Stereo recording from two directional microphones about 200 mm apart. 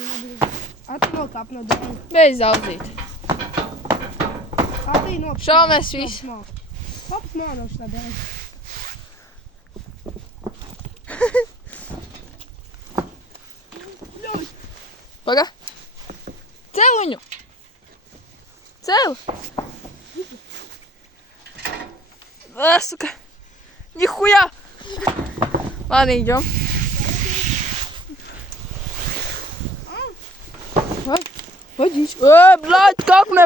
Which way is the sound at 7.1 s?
45° left (ahead or behind).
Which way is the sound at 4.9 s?
40° left (ahead or behind).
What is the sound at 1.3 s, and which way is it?
Speech, 40° left (ahead or behind).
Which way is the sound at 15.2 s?
20° left (ahead or behind).